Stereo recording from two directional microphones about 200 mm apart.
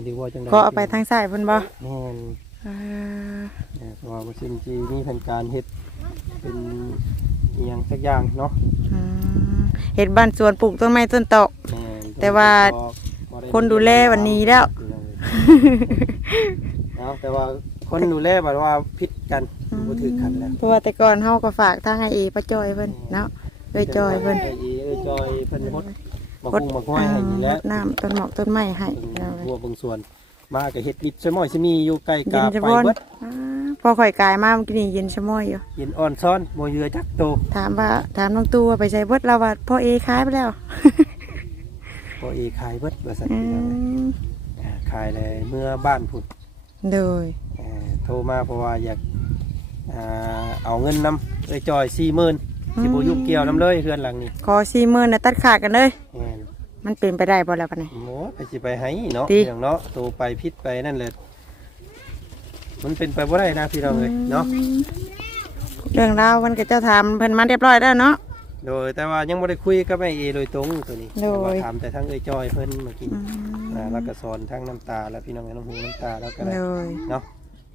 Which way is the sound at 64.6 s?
25° left (ahead or behind).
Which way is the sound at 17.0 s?
20° left (ahead or behind).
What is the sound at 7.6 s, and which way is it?
Speech, 10° left (ahead or behind).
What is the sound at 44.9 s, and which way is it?
Speech, 10° left (ahead or behind).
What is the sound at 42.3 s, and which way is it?
Speech, 15° left (ahead or behind).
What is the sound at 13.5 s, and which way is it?
Speech, 5° left (ahead or behind).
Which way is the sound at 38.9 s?
15° right (ahead or behind).